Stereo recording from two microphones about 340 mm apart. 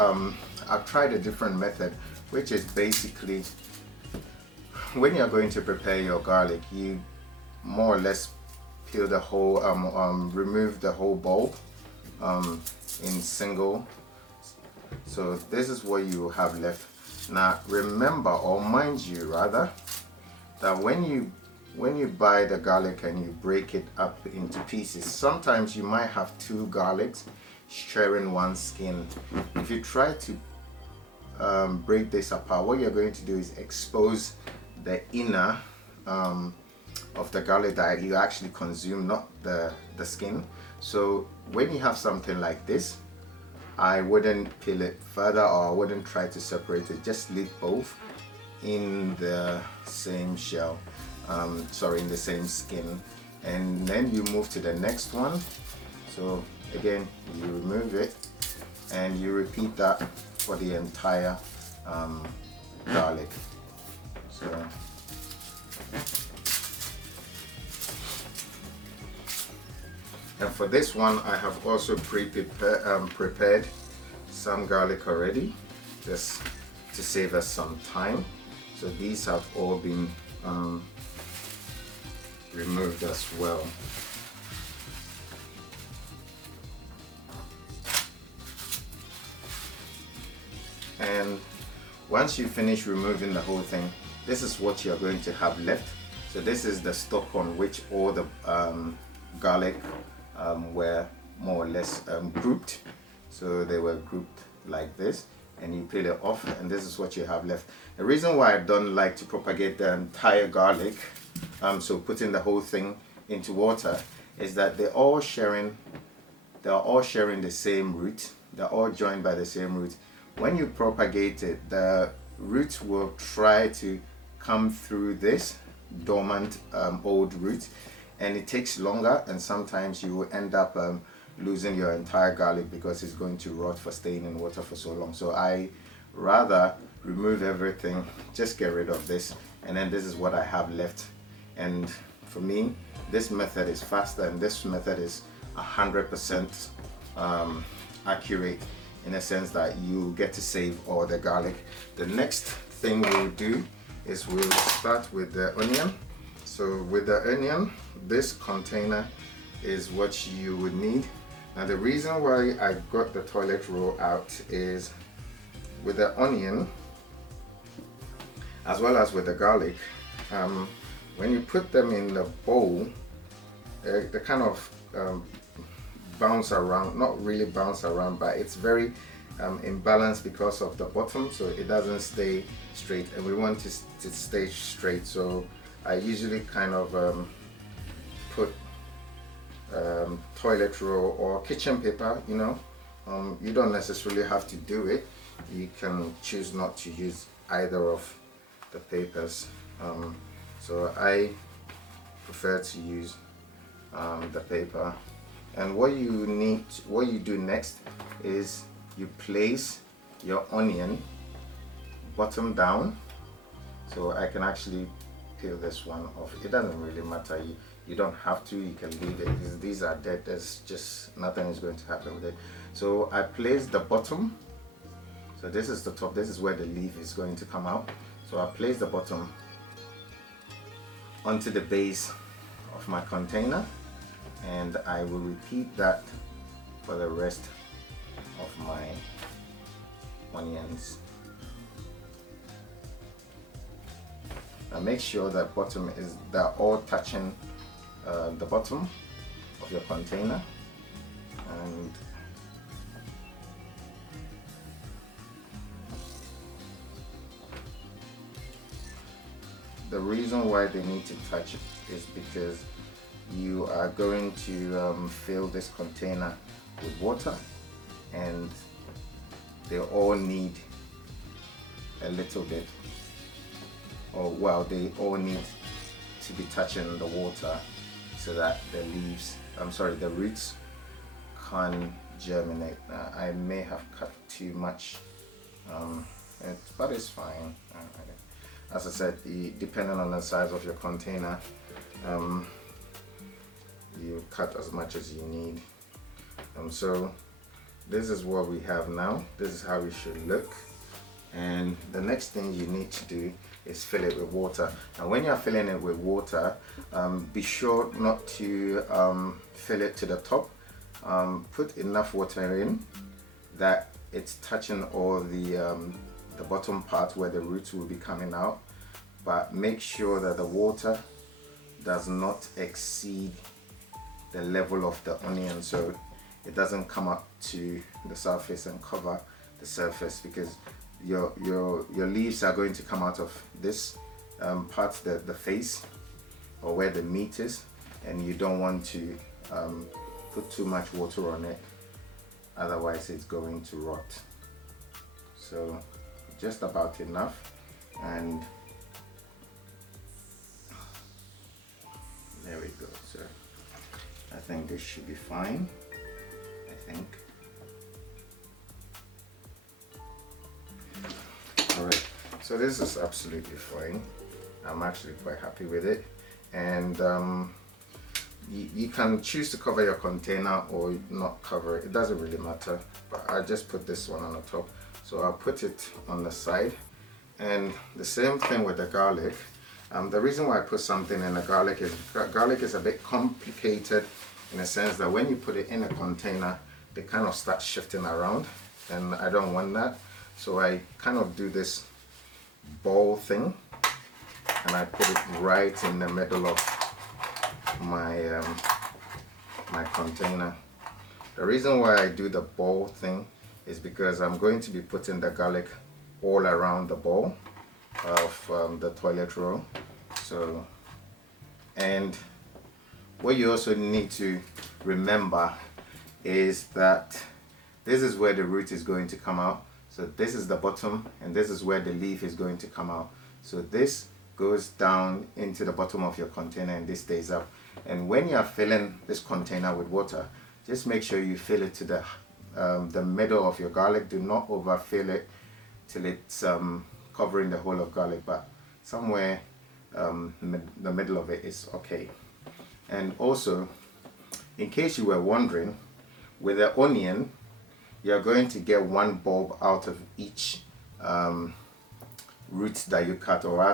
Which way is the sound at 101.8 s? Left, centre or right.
Centre.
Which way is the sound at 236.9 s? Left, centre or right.
Centre.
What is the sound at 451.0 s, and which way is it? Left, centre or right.
Speech, centre.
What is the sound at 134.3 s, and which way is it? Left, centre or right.
Speech, centre.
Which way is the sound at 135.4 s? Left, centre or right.
Centre.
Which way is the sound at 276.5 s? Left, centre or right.
Centre.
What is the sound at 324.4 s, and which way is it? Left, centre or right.
Speech, centre.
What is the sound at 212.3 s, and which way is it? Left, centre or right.
Speech, centre.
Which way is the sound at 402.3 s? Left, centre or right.
Centre.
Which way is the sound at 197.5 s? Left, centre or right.
Centre.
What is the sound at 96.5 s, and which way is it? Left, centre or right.
Speech, centre.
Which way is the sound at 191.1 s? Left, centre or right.
Centre.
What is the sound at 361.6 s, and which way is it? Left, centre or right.
Cash register, centre.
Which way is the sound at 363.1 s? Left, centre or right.
Centre.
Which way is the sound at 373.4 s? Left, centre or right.
Centre.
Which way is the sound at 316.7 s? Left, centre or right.
Centre.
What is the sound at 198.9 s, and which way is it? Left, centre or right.
Speech, centre.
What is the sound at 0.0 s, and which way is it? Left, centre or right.
Music, centre.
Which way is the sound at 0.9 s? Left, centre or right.
Centre.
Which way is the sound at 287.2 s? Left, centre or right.
Centre.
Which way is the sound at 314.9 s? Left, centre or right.
Centre.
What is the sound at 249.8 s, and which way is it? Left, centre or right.
Speech, centre.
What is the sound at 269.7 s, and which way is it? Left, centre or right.
Speech, centre.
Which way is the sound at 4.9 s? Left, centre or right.
Centre.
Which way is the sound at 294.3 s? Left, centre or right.
Centre.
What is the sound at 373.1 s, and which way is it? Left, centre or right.
Music, centre.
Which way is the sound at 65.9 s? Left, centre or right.
Centre.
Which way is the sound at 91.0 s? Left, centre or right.
Centre.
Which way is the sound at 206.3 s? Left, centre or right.
Centre.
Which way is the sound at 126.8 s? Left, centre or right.
Centre.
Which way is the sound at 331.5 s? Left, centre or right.
Centre.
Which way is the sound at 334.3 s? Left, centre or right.
Centre.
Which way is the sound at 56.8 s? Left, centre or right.
Centre.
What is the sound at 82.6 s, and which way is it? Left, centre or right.
Speech, centre.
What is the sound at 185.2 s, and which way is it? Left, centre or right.
Speech, centre.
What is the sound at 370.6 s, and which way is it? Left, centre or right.
Speech, centre.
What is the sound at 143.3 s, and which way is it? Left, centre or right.
Speech, centre.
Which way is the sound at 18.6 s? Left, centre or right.
Centre.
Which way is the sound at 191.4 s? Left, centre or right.
Centre.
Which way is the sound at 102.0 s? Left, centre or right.
Centre.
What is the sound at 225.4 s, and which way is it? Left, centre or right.
Speech, centre.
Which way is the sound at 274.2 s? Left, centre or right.
Centre.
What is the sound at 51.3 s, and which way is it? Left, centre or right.
Speech, centre.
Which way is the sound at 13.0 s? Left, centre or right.
Centre.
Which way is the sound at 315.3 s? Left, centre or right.
Centre.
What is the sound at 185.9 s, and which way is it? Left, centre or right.
Speech, centre.